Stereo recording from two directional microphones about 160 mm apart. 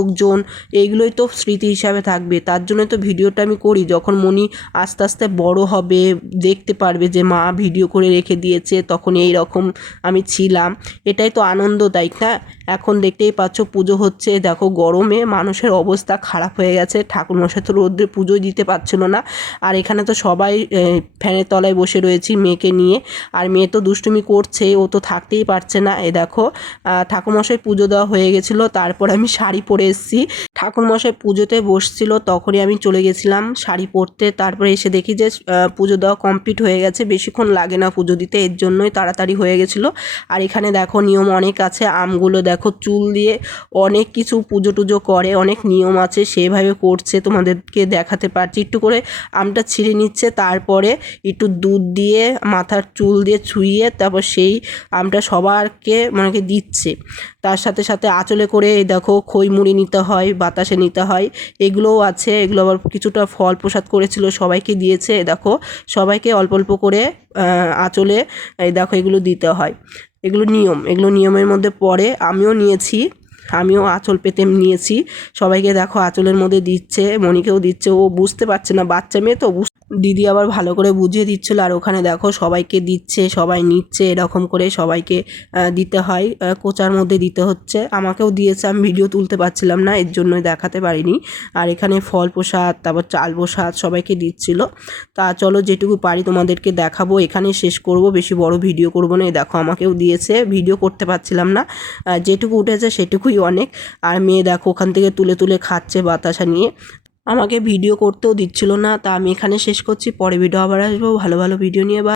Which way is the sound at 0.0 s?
20° left (ahead or behind).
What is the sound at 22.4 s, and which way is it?
Speech, 25° left (ahead or behind).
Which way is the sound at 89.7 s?
20° left (ahead or behind).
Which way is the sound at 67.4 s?
20° left (ahead or behind).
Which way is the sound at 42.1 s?
10° left (ahead or behind).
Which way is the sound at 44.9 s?
15° left (ahead or behind).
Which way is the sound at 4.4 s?
25° left (ahead or behind).